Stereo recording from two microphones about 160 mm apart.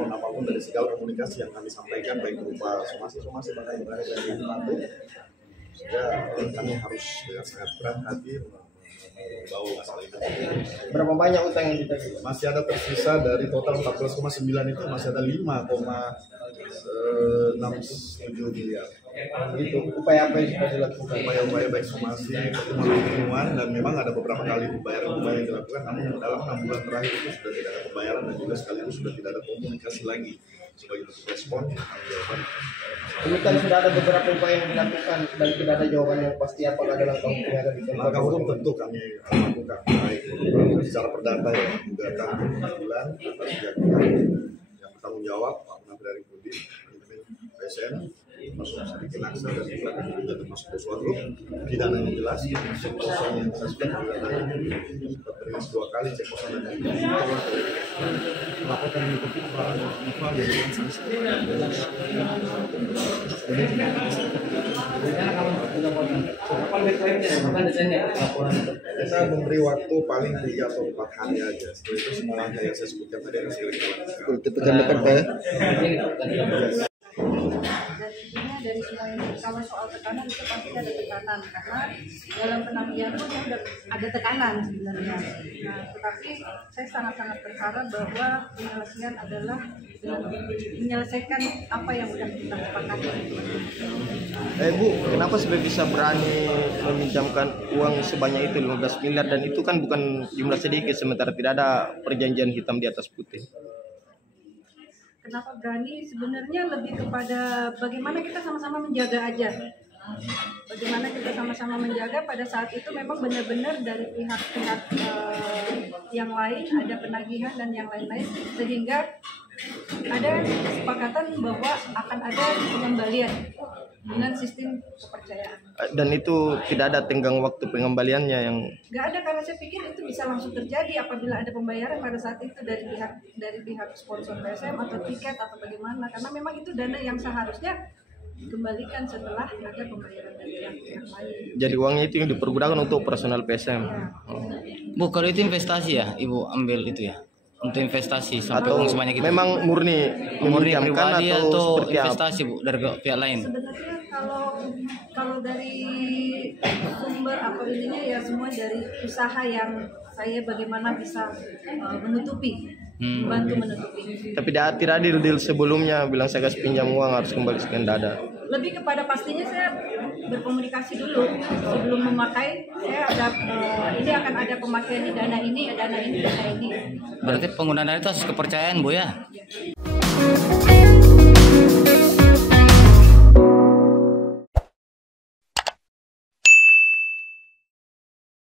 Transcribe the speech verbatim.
apapun dari segala komunikasi yang kami sampaikan baik berupa somasi-somasi bahkan yang berada di Bandung, sehingga kami harus dengan sangat berat hati membawa masalah itu. Berapa banyak utang yang ditagih? Masih ada tersisa dari total empat belas koma sembilan itu masih ada lima koma enam tujuh miliar. Gitu. Upaya apa yang sudah dilakukan? Upaya-upaya baik somasi, pertemuan-pertemuan, dan memang ada beberapa kali pembayaran-pembayaran yang dilakukan, namun dalam enam bulan terakhir itu sudah tidak ada pembayaran dan juga sekaligus sudah tidak ada komunikasi lagi sebagai bentuk respon jawaban. Ini kan sudah ada beberapa upaya yang dilakukan dan tidak ada jawaban yang pasti. Apakah dalam tahun ini ada di langkah hukum tentu kami lakukan baik secara perdata ya, gugatan bulan atas pihak yang bertanggung jawab Pak Menteri Budi, P S N, masuk sedikit laksa dan silakan juga termasuk sesuatu pidana yang jelas, cek kosong yang suspek juga tadi tertulis dua kali cek kosong dan melaporkan di kopi Pak Iva menjadikan sanksi. Kita memberi waktu paling tiga atau empat hari aja. Setelah itu semua langkah yang saya sebutkan tadi akan segera dilakukan. Kita tekan Pak ya. Dan intinya dari semua ini, kalau soal tekanan itu pasti ada tekanan, karena dalam penampilan pun sudah ada tekanan sebenarnya. Nah, tetapi saya sangat-sangat berharap bahwa penyelesaian adalah menyelesaikan apa yang sudah kita sepakati. Eh Bu, kenapa sudah bisa berani meminjamkan uang sebanyak itu lima belas miliar, dan itu kan bukan jumlah sedikit sementara tidak ada perjanjian hitam di atas putih? Kenapa berani? Sebenarnya lebih kepada bagaimana kita sama-sama menjaga aja. Bagaimana kita sama-sama menjaga pada saat itu memang benar-benar dari pihak-pihak uh, yang lain ada penagihan dan yang lain-lain, sehingga ada kesepakatan bahwa akan ada pengembalian dengan sistem kepercayaan. Dan itu tidak ada tenggang waktu pengembaliannya yang? Nggak ada, karena saya pikir itu bisa langsung terjadi apabila ada pembayaran pada saat itu dari pihak dari pihak sponsor P S M atau tiket atau bagaimana, karena memang itu dana yang seharusnya dikembalikan setelah ada pembayaran dari pihak yang lain. Jadi uangnya itu yang dipergunakan untuk operasional P S M? Ya. Oh. Bu, kalau itu investasi ya, Ibu ambil itu ya? Untuk investasi sampai uang sebanyak itu? Memang murni murni pribadi atau, atau investasi Bu dari pihak lain? Sebenarnya kalau kalau dari sumber apa ininya ya semua dari usaha yang saya bagaimana bisa uh, menutupi, hmm. membantu menutupi. Tapi tidak ada deal sebelumnya bilang saya kasih pinjam uang harus kembali sekian, dada. Lebih kepada pastinya saya berkomunikasi dulu sebelum memakai. Saya ada uh, ini akan ada pemakaian di dana ini, dana ini, dana ini. Berarti penggunaan dana itu harus kepercayaan Bu ya? Ya.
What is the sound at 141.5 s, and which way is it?
A man's voice, 20° right (ahead or behind).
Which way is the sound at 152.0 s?
40° right (ahead or behind).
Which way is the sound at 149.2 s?
25° right (ahead or behind).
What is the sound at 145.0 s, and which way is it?
Speech, 35° right (ahead or behind).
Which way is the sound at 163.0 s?
40° right (ahead or behind).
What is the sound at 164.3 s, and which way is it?
A man's voice, 15° right (ahead or behind).